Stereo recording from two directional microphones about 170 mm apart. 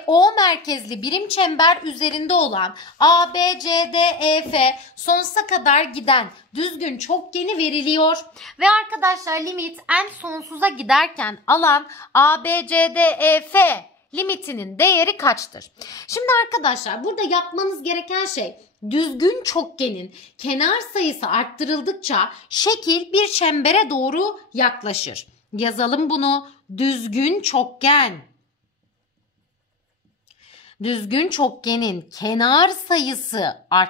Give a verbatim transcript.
O merkezli birim çember üzerinde olan A, B, C, D, E, F sonsuza kadar giden düzgün çokgeni veriliyor. Ve arkadaşlar limit n sonsuza giderken alan A, B, C, D, E, F limitinin değeri kaçtır? Şimdi arkadaşlar burada yapmanız gereken şey düzgün çokgenin kenar sayısı arttırıldıkça şekil bir çembere doğru yaklaşır. Yazalım bunu. Düzgün çokgen. Düzgün çokgenin kenar sayısı arttırıldıkça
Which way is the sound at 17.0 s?
45° left (ahead or behind).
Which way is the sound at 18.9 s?
25° left (ahead or behind).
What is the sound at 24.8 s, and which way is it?
Speech, 35° left (ahead or behind).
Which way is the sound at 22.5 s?
25° left (ahead or behind).